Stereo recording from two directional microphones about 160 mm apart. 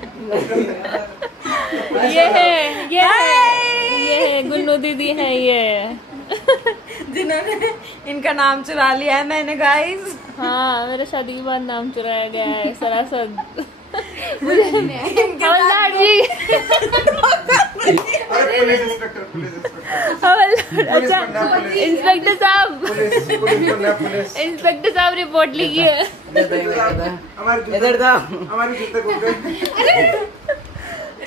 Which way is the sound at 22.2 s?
15° right (ahead or behind).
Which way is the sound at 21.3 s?
5° right (ahead or behind).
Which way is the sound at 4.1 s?
35° left (ahead or behind).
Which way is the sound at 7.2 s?
70° left (ahead or behind).